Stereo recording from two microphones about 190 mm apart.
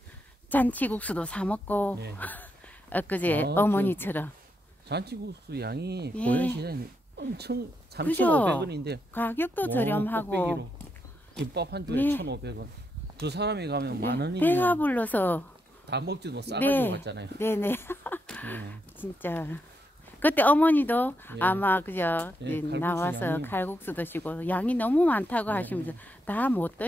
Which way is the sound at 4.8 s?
60° right (ahead or behind).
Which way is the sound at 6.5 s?
60° right (ahead or behind).